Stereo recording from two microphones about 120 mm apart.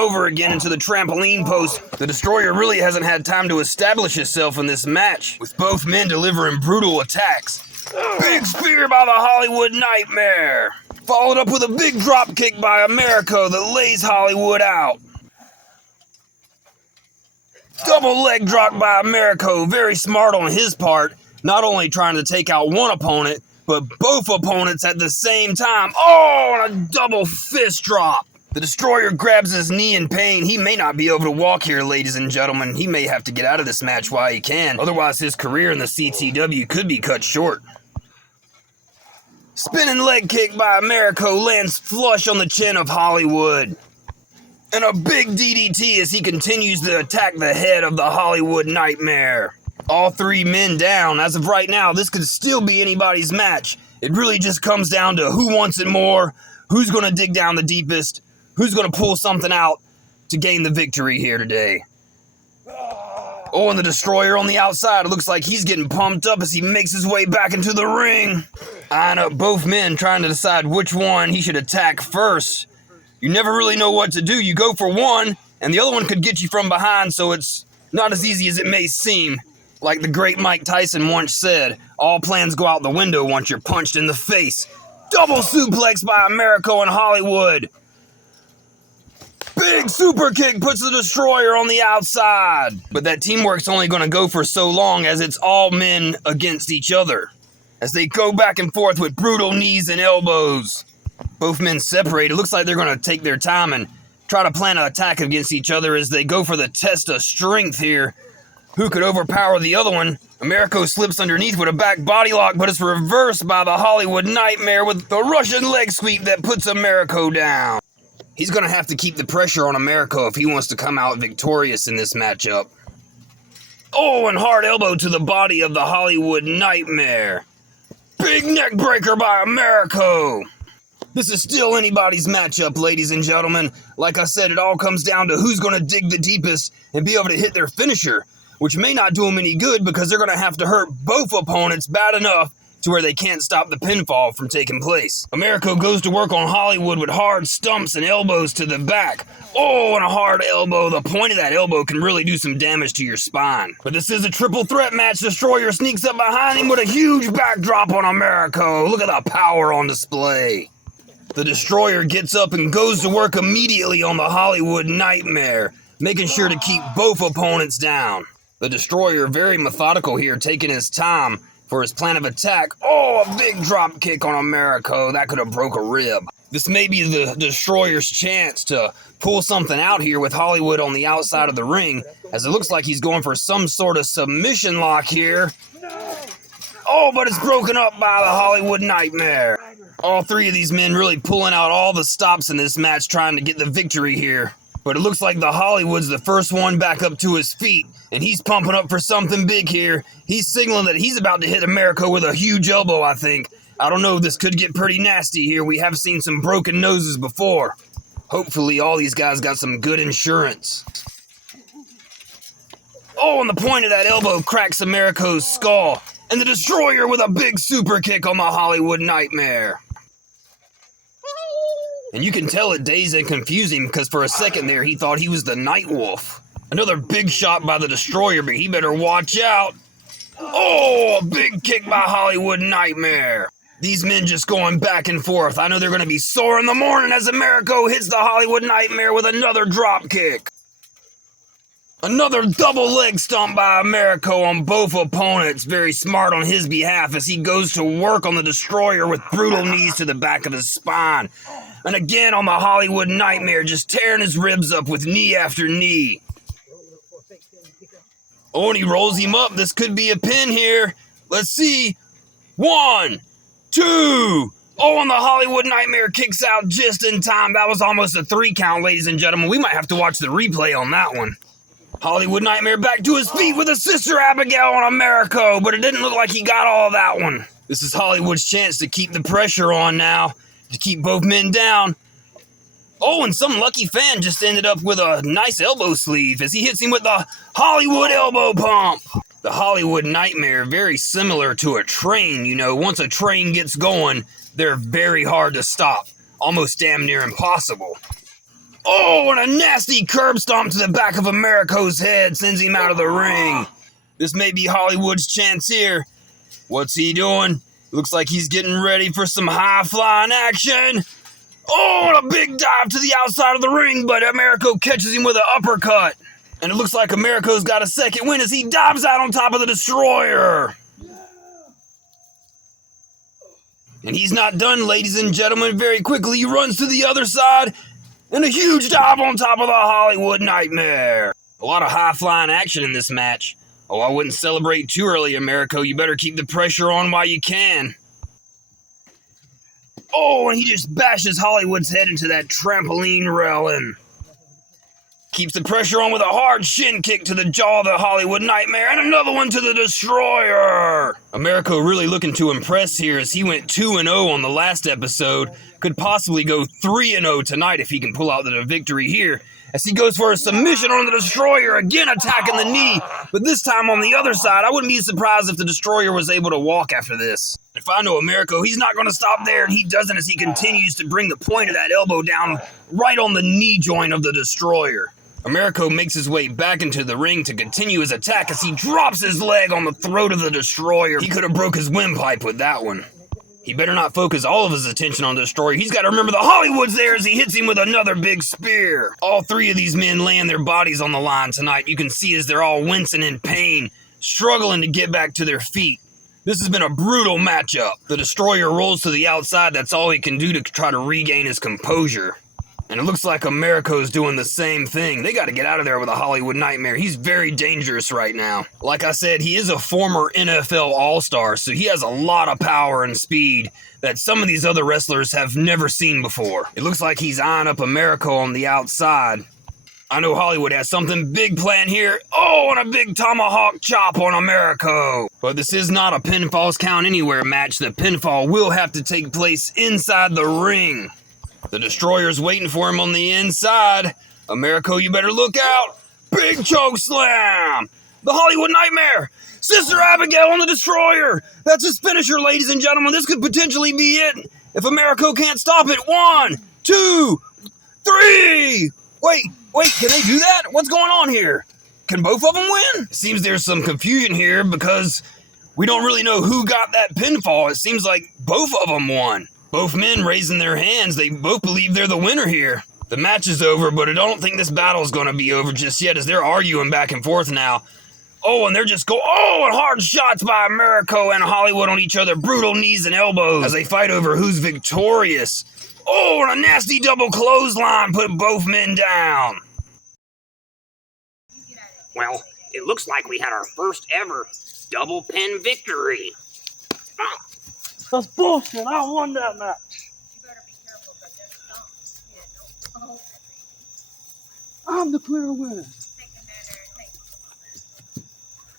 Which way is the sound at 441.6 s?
25° right (ahead or behind).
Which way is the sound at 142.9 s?
20° right (ahead or behind).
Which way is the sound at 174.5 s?
35° right (ahead or behind).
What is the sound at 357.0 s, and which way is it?
A man's voice, 20° right (ahead or behind).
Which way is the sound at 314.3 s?
15° right (ahead or behind).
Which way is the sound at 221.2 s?
10° left (ahead or behind).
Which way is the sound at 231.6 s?
20° right (ahead or behind).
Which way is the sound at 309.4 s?
15° right (ahead or behind).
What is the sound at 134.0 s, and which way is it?
Speech, 35° right (ahead or behind).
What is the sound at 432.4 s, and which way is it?
Speech, 20° right (ahead or behind).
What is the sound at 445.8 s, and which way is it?
Speech, 15° right (ahead or behind).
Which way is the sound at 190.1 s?
30° right (ahead or behind).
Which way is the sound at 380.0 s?
20° right (ahead or behind).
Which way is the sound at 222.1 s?
35° right (ahead or behind).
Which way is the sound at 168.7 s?
45° right (ahead or behind).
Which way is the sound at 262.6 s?
15° right (ahead or behind).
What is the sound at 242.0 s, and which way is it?
Speech, 20° right (ahead or behind).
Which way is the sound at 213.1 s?
20° right (ahead or behind).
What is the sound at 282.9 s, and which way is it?
Speech, 20° right (ahead or behind).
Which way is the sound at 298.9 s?
30° right (ahead or behind).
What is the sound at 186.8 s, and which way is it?
Speech, 30° right (ahead or behind).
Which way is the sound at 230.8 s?
10° right (ahead or behind).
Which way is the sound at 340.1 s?
25° right (ahead or behind).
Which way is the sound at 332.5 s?
15° right (ahead or behind).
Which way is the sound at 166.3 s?
25° right (ahead or behind).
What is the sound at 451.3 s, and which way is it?
Speech, 20° right (ahead or behind).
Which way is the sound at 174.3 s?
25° right (ahead or behind).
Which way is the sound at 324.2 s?
25° right (ahead or behind).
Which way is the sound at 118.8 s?
30° right (ahead or behind).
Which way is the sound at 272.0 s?
25° right (ahead or behind).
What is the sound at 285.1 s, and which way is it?
Speech, 10° right (ahead or behind).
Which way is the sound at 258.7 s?
25° right (ahead or behind).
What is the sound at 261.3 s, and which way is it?
Speech, 25° right (ahead or behind).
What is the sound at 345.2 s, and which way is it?
A man's voice, 20° right (ahead or behind).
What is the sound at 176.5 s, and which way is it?
Speech, 60° right (ahead or behind).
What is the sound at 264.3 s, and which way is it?
Speech, 5° right (ahead or behind).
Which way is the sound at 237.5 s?
25° right (ahead or behind).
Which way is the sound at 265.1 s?
25° right (ahead or behind).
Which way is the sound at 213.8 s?
25° right (ahead or behind).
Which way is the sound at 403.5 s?
15° right (ahead or behind).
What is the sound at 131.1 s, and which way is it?
Speech, 40° right (ahead or behind).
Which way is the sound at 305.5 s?
20° right (ahead or behind).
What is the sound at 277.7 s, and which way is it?
Speech, 30° right (ahead or behind).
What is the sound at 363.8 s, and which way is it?
A man's voice, 10° right (ahead or behind).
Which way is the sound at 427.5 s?
10° right (ahead or behind).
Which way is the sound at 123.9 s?
15° right (ahead or behind).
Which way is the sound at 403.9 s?
25° right (ahead or behind).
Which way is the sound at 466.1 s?
20° right (ahead or behind).